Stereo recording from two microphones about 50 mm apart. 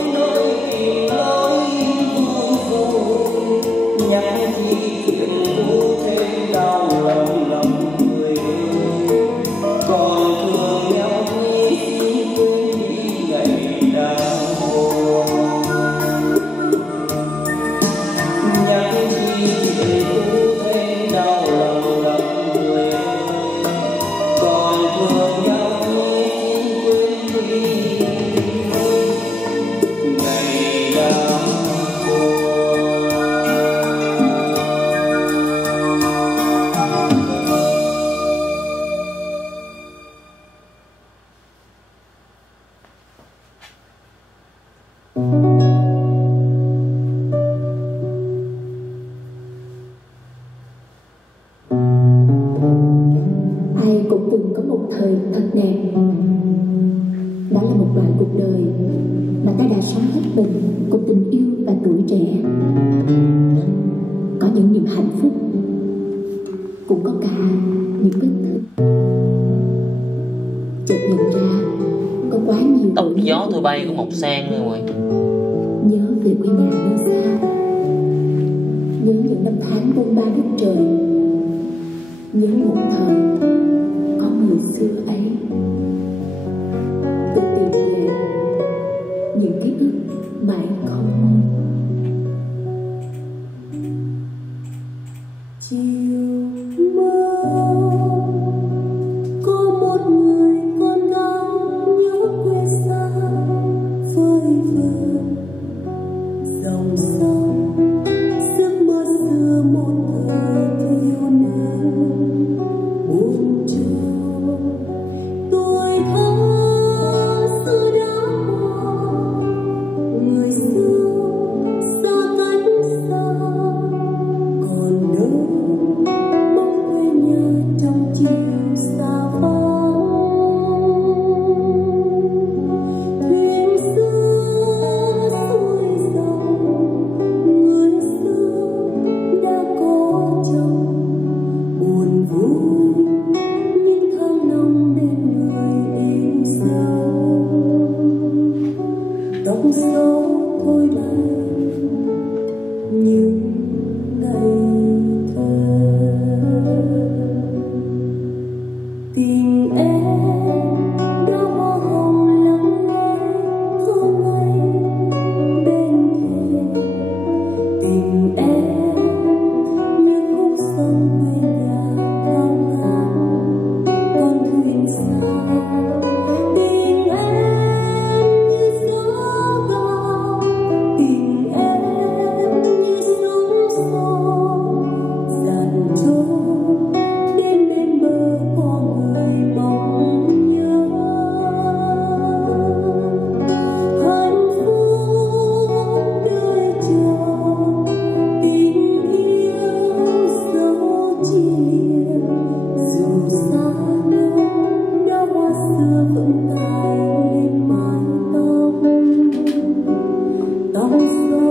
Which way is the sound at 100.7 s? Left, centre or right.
Left.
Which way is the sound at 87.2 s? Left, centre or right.
Left.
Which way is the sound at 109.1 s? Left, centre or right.
Left.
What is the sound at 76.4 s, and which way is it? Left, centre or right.
Music, right.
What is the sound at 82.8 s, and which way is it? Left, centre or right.
Speech, left.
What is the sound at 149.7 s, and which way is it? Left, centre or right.
Music, left.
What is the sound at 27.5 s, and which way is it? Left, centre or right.
Music, left.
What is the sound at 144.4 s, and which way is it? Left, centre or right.
Music, left.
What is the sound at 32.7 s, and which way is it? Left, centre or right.
Music, left.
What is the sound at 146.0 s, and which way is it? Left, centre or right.
Music, right.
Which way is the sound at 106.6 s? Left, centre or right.
Right.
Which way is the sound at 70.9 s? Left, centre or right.
Left.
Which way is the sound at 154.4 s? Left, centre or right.
Left.